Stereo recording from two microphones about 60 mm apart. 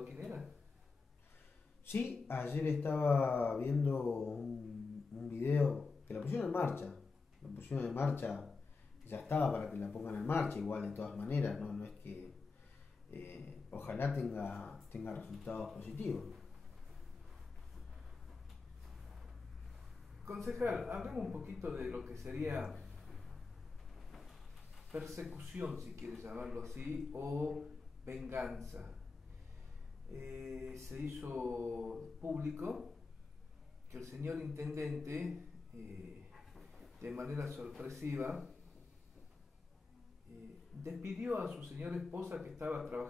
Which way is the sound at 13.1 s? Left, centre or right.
Left.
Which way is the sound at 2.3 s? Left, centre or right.
Left.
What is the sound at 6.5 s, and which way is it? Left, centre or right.
Mantra, left.